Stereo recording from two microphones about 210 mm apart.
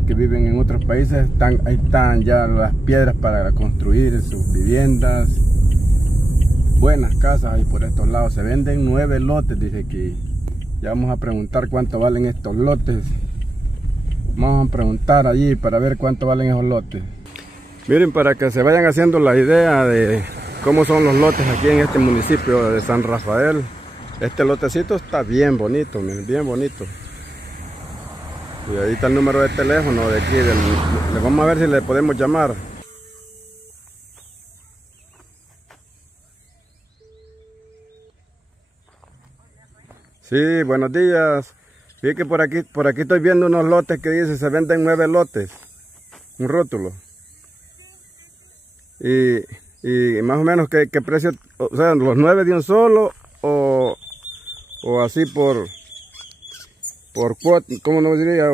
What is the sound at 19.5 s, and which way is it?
Speech, centre (ahead or behind).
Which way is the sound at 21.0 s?
45° right (ahead or behind).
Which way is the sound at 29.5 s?
55° right (ahead or behind).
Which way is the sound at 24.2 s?
Centre (ahead or behind).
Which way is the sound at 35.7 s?
Centre (ahead or behind).